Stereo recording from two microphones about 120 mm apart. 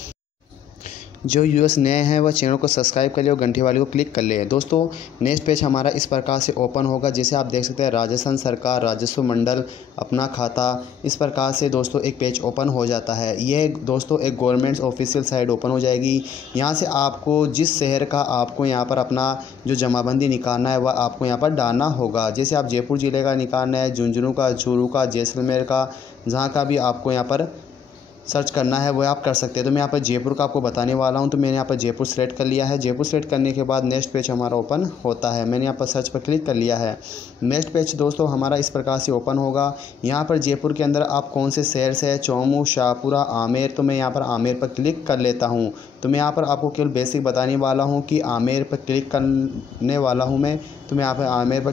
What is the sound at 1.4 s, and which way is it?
Speech, 90° left.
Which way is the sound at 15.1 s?
35° left (ahead or behind).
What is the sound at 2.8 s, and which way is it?
Speech, 75° left (ahead or behind).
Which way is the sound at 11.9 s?
45° left (ahead or behind).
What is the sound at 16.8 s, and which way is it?
Speech, 30° left (ahead or behind).